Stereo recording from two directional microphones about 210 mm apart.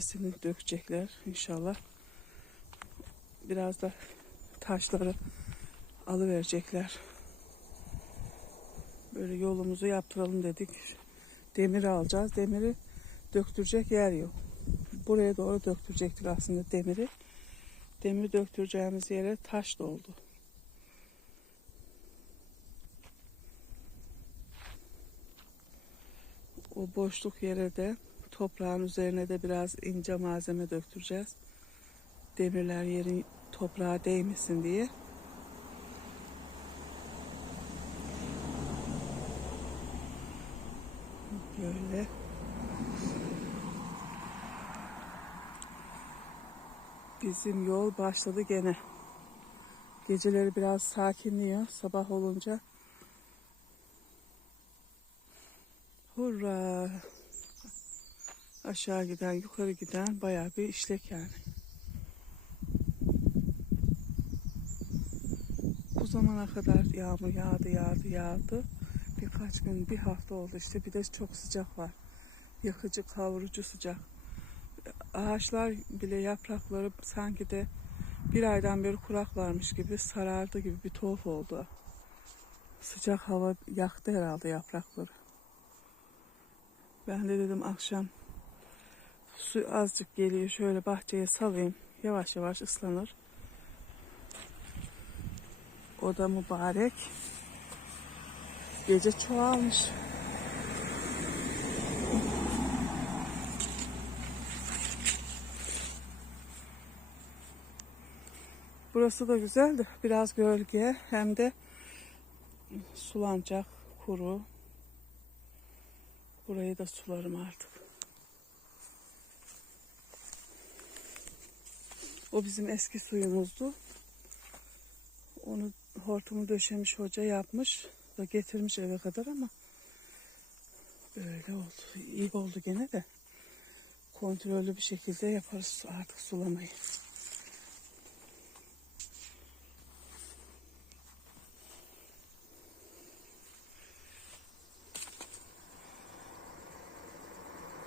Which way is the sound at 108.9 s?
10° left (ahead or behind).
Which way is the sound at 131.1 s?
15° right (ahead or behind).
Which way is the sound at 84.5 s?
15° left (ahead or behind).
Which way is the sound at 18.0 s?
Centre (ahead or behind).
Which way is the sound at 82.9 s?
10° left (ahead or behind).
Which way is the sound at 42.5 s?
55° right (ahead or behind).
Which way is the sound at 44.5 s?
Centre (ahead or behind).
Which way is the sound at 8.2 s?
50° left (ahead or behind).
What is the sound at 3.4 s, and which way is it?
Speech, centre (ahead or behind).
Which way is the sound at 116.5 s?
Centre (ahead or behind).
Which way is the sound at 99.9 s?
55° left (ahead or behind).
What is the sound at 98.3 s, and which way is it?
Vehicle, 40° left (ahead or behind).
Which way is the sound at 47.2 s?
10° left (ahead or behind).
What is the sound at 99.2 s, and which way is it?
Speech, 20° left (ahead or behind).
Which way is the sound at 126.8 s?
10° right (ahead or behind).